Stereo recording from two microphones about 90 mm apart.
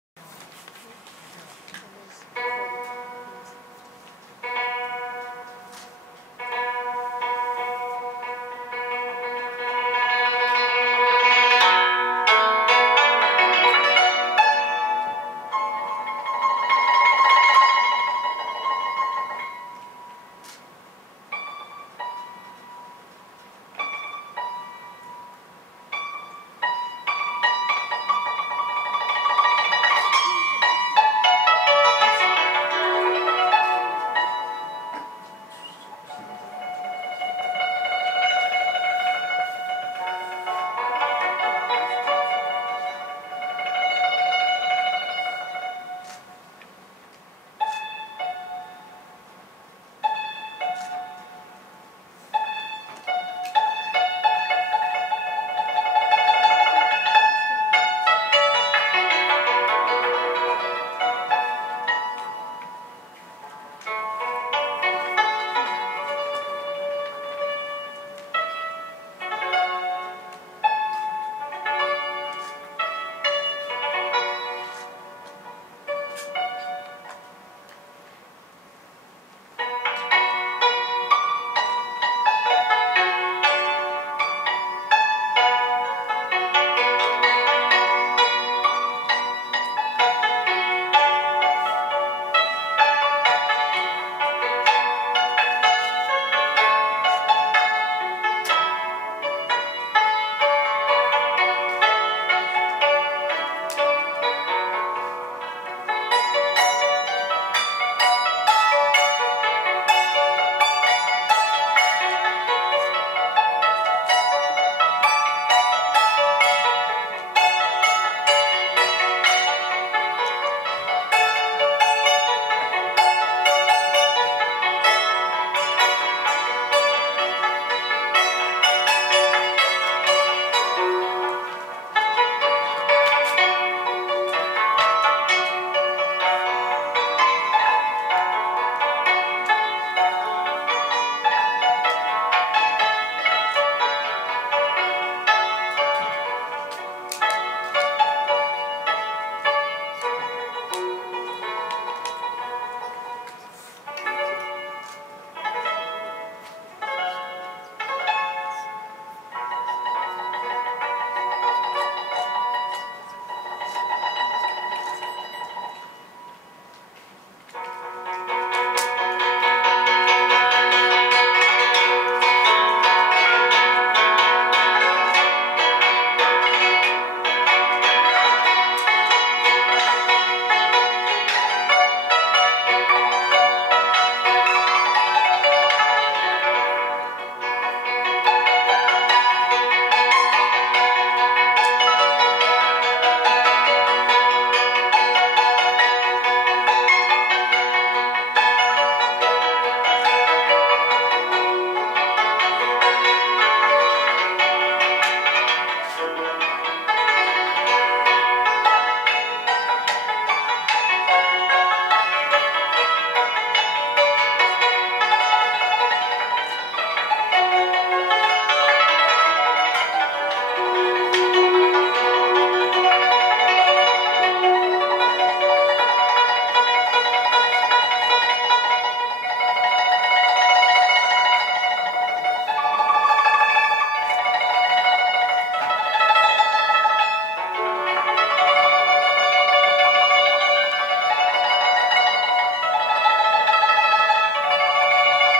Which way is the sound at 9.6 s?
20° left (ahead or behind).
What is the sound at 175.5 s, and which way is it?
Music, 20° left (ahead or behind).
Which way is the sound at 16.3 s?
15° left (ahead or behind).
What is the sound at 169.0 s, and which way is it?
Music, 20° left (ahead or behind).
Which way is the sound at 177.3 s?
20° left (ahead or behind).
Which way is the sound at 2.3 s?
20° left (ahead or behind).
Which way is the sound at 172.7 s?
15° left (ahead or behind).